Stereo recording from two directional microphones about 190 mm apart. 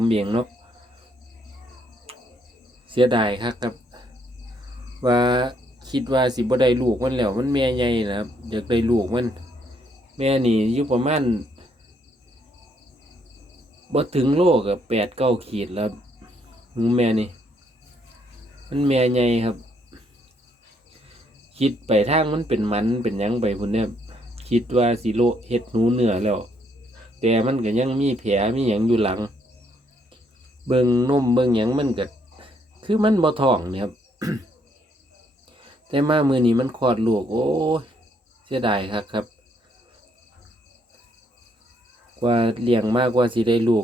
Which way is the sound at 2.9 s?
25° right (ahead or behind).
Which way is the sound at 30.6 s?
25° right (ahead or behind).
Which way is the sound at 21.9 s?
35° right (ahead or behind).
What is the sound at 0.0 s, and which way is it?
Cricket, 30° right (ahead or behind).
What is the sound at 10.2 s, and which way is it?
Speech, 30° right (ahead or behind).